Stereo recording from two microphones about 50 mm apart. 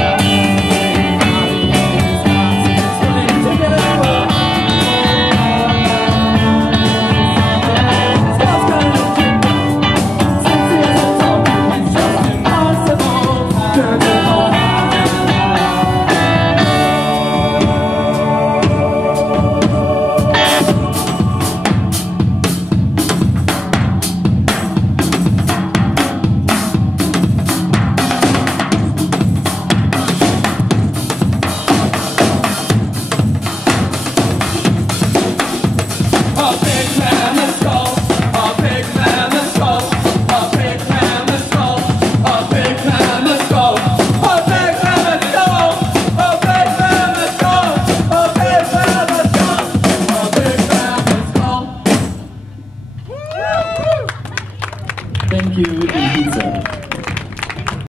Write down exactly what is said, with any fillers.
Thank you, Ibiza.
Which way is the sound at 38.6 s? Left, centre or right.
Centre.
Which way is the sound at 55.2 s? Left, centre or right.
Left.